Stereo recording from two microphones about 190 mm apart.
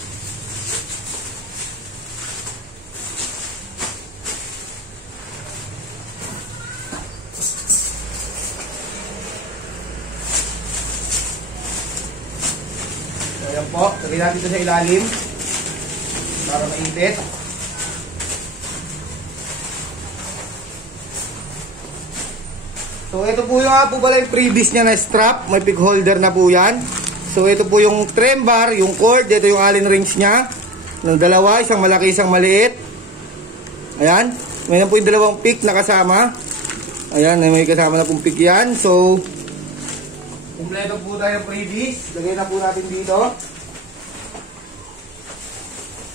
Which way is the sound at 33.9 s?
45° right (ahead or behind).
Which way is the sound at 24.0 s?
25° right (ahead or behind).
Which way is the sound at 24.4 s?
50° right (ahead or behind).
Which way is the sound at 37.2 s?
50° right (ahead or behind).